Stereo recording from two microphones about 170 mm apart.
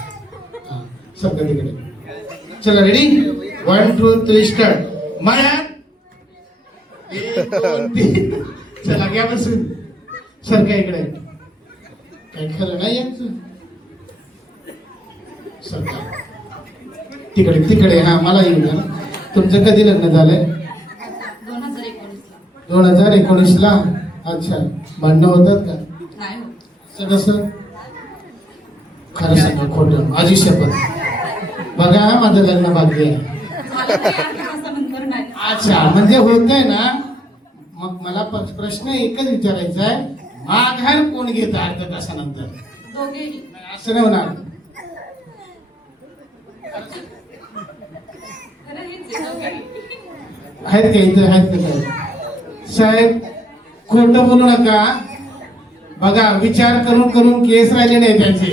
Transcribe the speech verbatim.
शब्द तिकडे. चला ready, one two three start. माया एक दोन तीन. चला घ्या बसून. सारखा इकडे काही खरं नाही यांचं. सारखा तिकडे तिकडे. हा मला येऊ द्या. तुमचं कधी लग्न झालंय? दोन हजार एकोणीस ला. अच्छा, भांडणं होतात का? कसं खरं सांगा खोटं? माझी शपथ. बघा माझं लग्न भाग्य आहे. अच्छा, म्हणजे होत आहे ना. मग मला प्रश्न एकच विचारायचा आहे, माघार कोण घेत अर्ध्या तासानंतर? असं नाही होणार. आहेत का इथं? आहेत का साहेब? साहेब खोटं बोलू नका. बघा विचार करून करून केस राहिले नाही त्यांचे.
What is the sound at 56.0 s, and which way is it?
A man's voice, 30° left (ahead or behind).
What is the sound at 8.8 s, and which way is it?
A man's voice, 25° left (ahead or behind).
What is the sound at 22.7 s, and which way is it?
A man's voice, 30° left (ahead or behind).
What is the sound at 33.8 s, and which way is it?
Speech, centre (ahead or behind).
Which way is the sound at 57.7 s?
30° left (ahead or behind).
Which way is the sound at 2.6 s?
30° left (ahead or behind).